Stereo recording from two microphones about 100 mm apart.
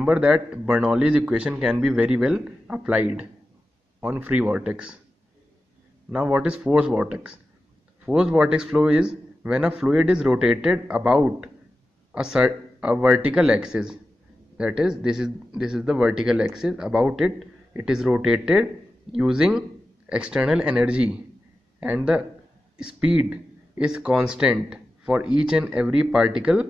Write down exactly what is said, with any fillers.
Remember that Bernoulli's equation can be very well applied on free vortex. Now what is forced vortex? Forced vortex flow is when a fluid is rotated about a, a vertical axis. That is, this is this is the vertical axis. About it, it is rotated using external energy, and the speed is constant for each and every particle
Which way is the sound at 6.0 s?
15° right (ahead or behind).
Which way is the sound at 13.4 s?
10° right (ahead or behind).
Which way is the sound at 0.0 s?
10° right (ahead or behind).